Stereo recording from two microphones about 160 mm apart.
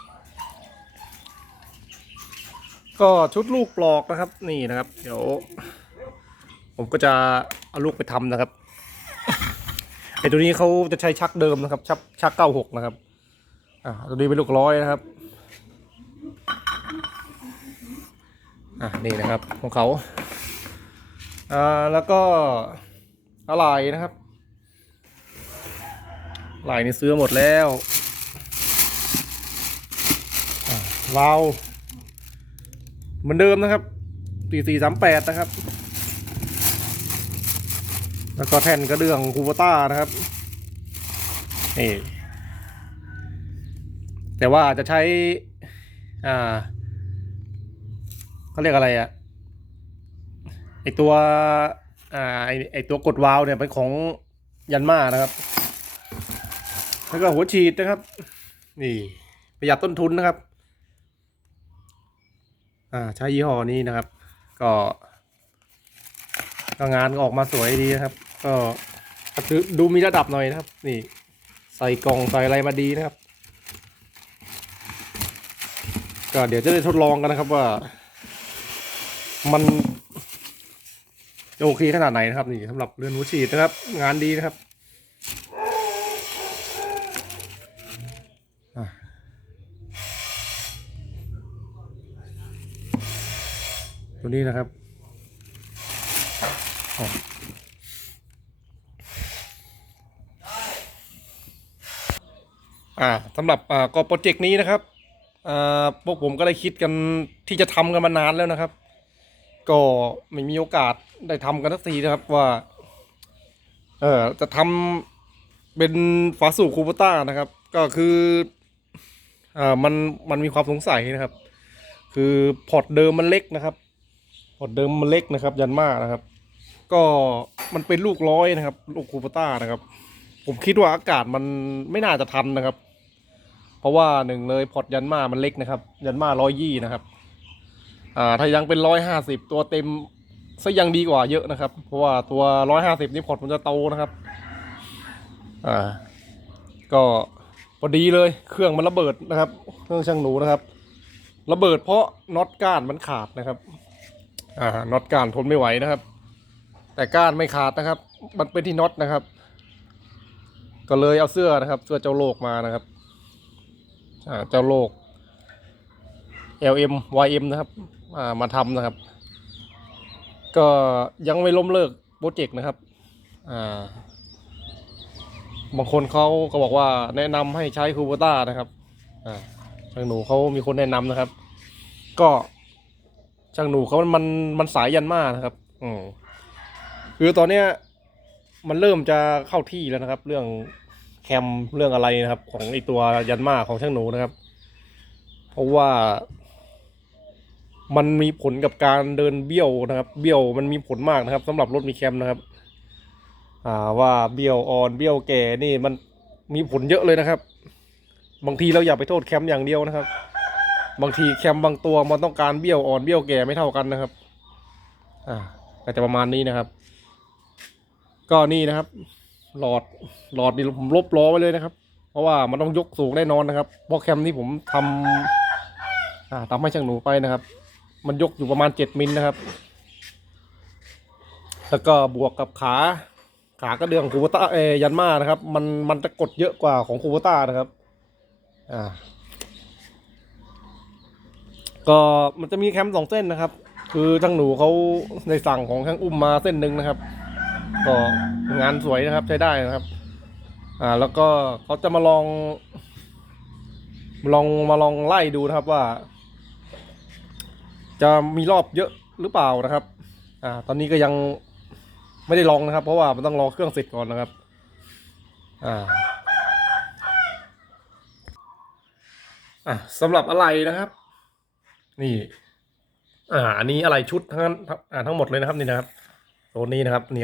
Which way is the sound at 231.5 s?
15° right (ahead or behind).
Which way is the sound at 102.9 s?
5° right (ahead or behind).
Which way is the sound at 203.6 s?
20° right (ahead or behind).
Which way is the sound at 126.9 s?
15° right (ahead or behind).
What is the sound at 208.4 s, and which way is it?
Speech, 15° right (ahead or behind).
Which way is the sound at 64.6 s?
10° right (ahead or behind).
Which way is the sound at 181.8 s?
15° right (ahead or behind).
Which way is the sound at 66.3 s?
20° right (ahead or behind).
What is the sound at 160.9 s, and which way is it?
Speech, 5° right (ahead or behind).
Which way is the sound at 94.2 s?
10° right (ahead or behind).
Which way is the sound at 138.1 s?
5° right (ahead or behind).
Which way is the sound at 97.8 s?
20° right (ahead or behind).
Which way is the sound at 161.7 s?
5° right (ahead or behind).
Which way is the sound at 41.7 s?
10° right (ahead or behind).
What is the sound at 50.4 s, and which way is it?
Speech, 10° right (ahead or behind).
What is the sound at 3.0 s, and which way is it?
Speech, 10° right (ahead or behind).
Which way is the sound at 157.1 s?
Centre (ahead or behind).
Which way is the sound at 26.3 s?
5° right (ahead or behind).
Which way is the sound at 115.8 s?
15° right (ahead or behind).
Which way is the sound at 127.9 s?
20° right (ahead or behind).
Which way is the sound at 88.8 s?
10° right (ahead or behind).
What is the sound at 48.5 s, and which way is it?
Speech, 10° right (ahead or behind).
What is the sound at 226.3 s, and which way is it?
Speech, 15° right (ahead or behind).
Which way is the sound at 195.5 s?
10° right (ahead or behind).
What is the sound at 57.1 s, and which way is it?
Speech, 10° right (ahead or behind).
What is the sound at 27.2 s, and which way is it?
Speech, centre (ahead or behind).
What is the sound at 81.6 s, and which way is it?
Speech, 15° right (ahead or behind).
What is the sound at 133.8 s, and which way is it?
Speech, 5° right (ahead or behind).